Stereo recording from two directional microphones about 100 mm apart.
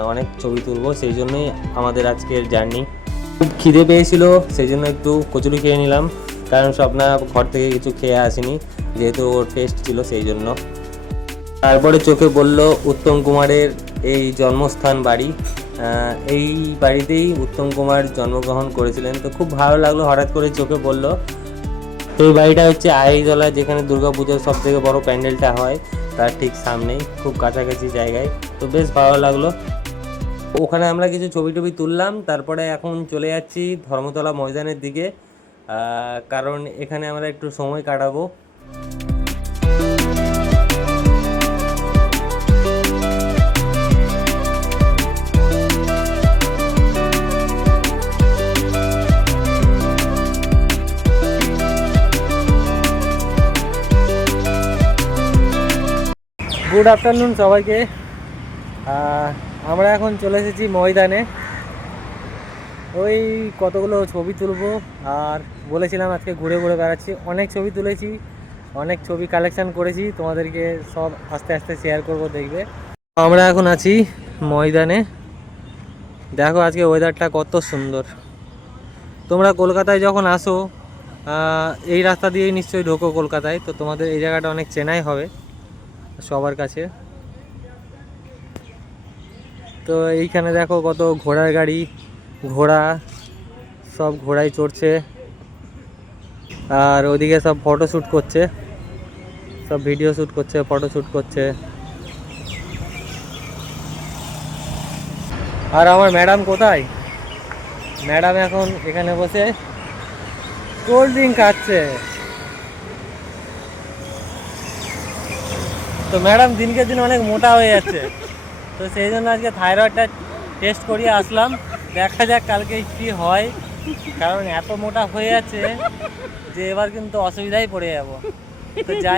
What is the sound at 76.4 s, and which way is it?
Speech, 5° right (ahead or behind).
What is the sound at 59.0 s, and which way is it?
Speech, 25° right (ahead or behind).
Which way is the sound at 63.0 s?
30° right (ahead or behind).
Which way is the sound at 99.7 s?
15° right (ahead or behind).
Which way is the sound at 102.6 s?
10° left (ahead or behind).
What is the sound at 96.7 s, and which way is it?
Speech, 15° right (ahead or behind).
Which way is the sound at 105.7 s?
20° right (ahead or behind).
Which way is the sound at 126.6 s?
20° right (ahead or behind).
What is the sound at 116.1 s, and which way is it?
Speech, 30° right (ahead or behind).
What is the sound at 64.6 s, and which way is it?
Speech, 30° right (ahead or behind).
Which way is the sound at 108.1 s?
30° right (ahead or behind).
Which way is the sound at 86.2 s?
10° right (ahead or behind).